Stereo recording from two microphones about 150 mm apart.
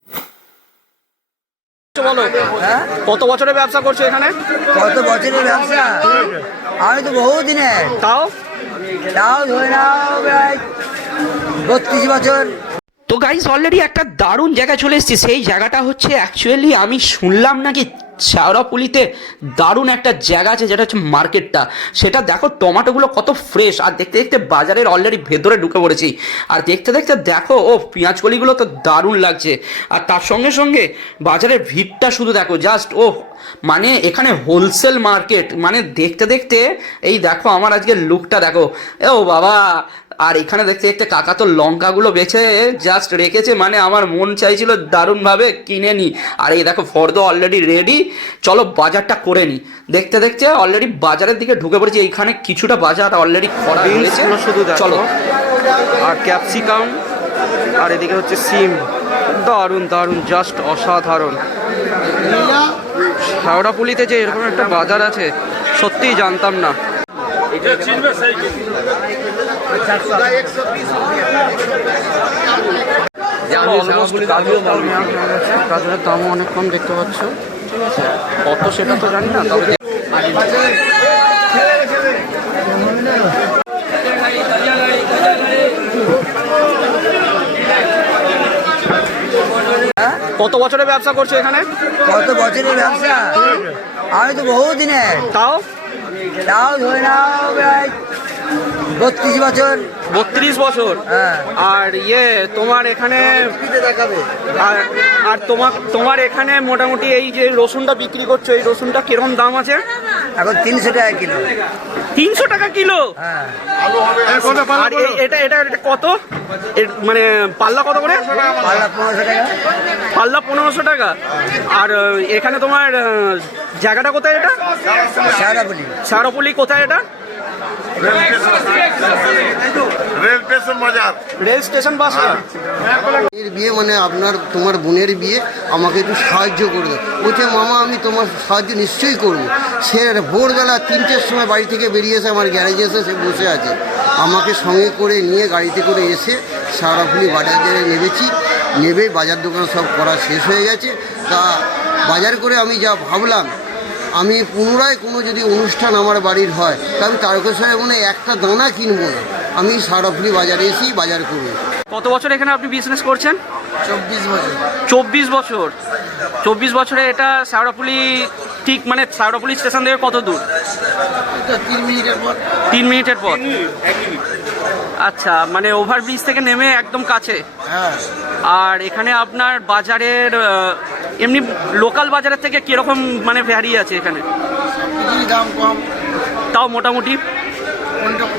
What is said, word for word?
বলো কত বছরের ব্যবসা করছো এখানে? কত বছরের ব্যবসা? আমি তো বহু দিনের। তাও তাও ধরে নাও প্রায় বত্রিশ বছর। তো গাইস অলরেডি একটা দারুণ জায়গায় চলে এসেছি। সেই জায়গাটা হচ্ছে অ্যাকচুয়ালি আমি শুনলাম নাকি শেওড়াফুলিতে দারুণ একটা জায়গা আছে যেটা হচ্ছে মার্কেটটা। সেটা দেখো টমেটোগুলো কত ফ্রেশ, আর দেখতে দেখতে বাজারের অলরেডি ভেতরে ঢুকে পড়েছি। আর দেখতে দেখতে দেখো ও পেঁয়াজকলিগুলো তো দারুণ লাগছে। আর তার সঙ্গে সঙ্গে বাজারের ভিড়টা শুধু দেখো জাস্ট ও, মানে এখানে হোলসেল মার্কেট। মানে দেখতে দেখতে এই দেখো আমার আজকে লুকটা দেখো, ও বাবা। আর এখানে দেখতে দেখতে কাকা তো লঙ্কাগুলো বেছে জাস্ট রেখেছে, মানে আমার মন চাইছিল দারুণভাবে কিনে নিই। আর এই দেখো ফর্দ অলরেডি রেডি, চলো বাজারটা করে নিই। দেখতে দেখতে অলরেডি বাজারের দিকে ঢুকে পড়েছি। এইখানে কিছুটা বাজার অলরেডি করা হয়েছে, চলো। আর ক্যাপসিকাম, আর এদিকে হচ্ছে সিম, দারুণ দারুণ জাস্ট অসাধারণ। শেওড়াফুলিতে যে এরকম একটা বাজার আছে সত্যিই জানতাম না। গাজরের দামও অনেক কম দেখতে পাচ্ছ, ঠিক আছে? কত সেটা তো জানি না, তবে কত বছরের ব্যবসা করছো এখানে? কত বছরের ব্যবসা? আমি তো বহু দিনের। তাও তাও ধরে নাও প্রায় বত্রিশ বছর। বত্রিশ বছর? হ্যাঁ। আর ইয়ে তোমার এখানে দেখাবে, আর আর তোমার তোমার এখানে মোটামুটি এই যে রসুনটা বিক্রি করছো, এই রসুনটা কিরকম দাম আছে এখন? তিনশো টাকা কিলো। তিনশো টাকা কিলো? হ্যাঁ। আর এটা এটা কত মানে পাল্লা কত করে? পাল্লা পনেরোশো টাকা। পাল্লা পনেরোশো টাকা। আর এখানে তোমার জায়গাটা কোথায়? এটা শেওড়াফুলি। শেওড়াফুলি কোথায় এটা? রেল স্টেশন বাজার। রেল স্টেশন বাজার। এর বিয়ে মানে আপনার তোমার বোনের বিয়ে, আমাকে একটু সাহায্য করে দাও। বলছে মামা আমি তোমার সাহায্য নিশ্চয়ই করবো। সে ভোরবেলা তিনটের সময় বাড়ি থেকে বেরিয়ে এসে আমার গ্যারেজে এসে সে বসে আছে। আমাকে সঙ্গে করে নিয়ে গাড়িতে করে এসে শেওড়াফুলি বাজারে নেমেছি। নেবে বাজার দোকান সব করা শেষ হয়ে গেছে। তা বাজার করে আমি যা ভাবলাম, আমি পুনরায় কোনো যদি অনুষ্ঠান আমার বাড়ির হয় তা আমি তারকেশ্বরে মনে একটা দানা কিনবো না, আমি শেওড়াফুলি বাজারে এসেই বাজার করব। কত বছর এখানে আপনি বিজনেস করছেন? চব্বিশ বছর। চব্বিশ বছর? চব্বিশ বছরে এটা শেওড়াফুলি ঠিক মানে শেওড়াফুলি স্টেশন থেকে কত দূর? তিন মিনিটের পর। তিন মিনিটের পর? আচ্ছা, মানে ওভারব্রিজ থেকে নেমে একদম কাছে। হ্যাঁ। আর এখানে আপনার বাজারের এমনি লোকাল বাজারের থেকে কিরকম মানে ভ্যারি আছে এখানে? দাম কম তাও মোটামুটি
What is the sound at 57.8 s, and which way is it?
A man's voice, centre (ahead or behind).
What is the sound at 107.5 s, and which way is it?
Speech, 35° right (ahead or behind).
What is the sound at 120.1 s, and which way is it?
A man's voice, 15° right (ahead or behind).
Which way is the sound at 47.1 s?
25° left (ahead or behind).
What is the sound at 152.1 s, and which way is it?
A man's voice, 30° right (ahead or behind).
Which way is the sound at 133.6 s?
30° right (ahead or behind).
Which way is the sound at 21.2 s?
35° left (ahead or behind).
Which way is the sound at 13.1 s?
70° left (ahead or behind).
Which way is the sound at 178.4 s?
10° right (ahead or behind).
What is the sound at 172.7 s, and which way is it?
A man's voice, 5° right (ahead or behind).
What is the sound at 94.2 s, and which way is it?
A man's voice, 30° right (ahead or behind).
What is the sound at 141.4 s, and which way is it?
Speech, 25° right (ahead or behind).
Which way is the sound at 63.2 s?
Centre (ahead or behind).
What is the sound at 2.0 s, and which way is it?
Speech, 30° right (ahead or behind).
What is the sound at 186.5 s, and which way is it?
A man's voice, 10° right (ahead or behind).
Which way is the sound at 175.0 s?
15° right (ahead or behind).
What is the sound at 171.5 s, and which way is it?
A man's voice, 30° right (ahead or behind).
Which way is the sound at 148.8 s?
25° right (ahead or behind).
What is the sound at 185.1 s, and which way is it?
Speech, 30° right (ahead or behind).